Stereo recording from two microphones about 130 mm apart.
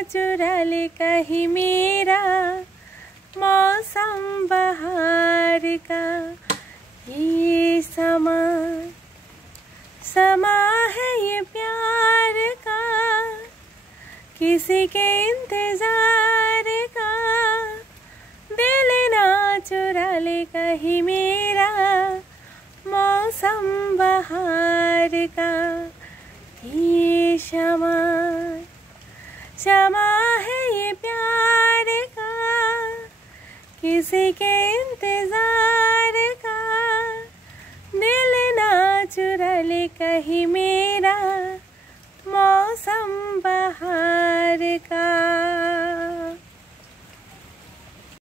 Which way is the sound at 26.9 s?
15° left (ahead or behind).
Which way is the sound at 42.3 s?
15° left (ahead or behind).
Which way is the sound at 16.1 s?
15° left (ahead or behind).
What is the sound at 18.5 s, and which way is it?
Female singing, 15° left (ahead or behind).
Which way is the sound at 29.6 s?
15° left (ahead or behind).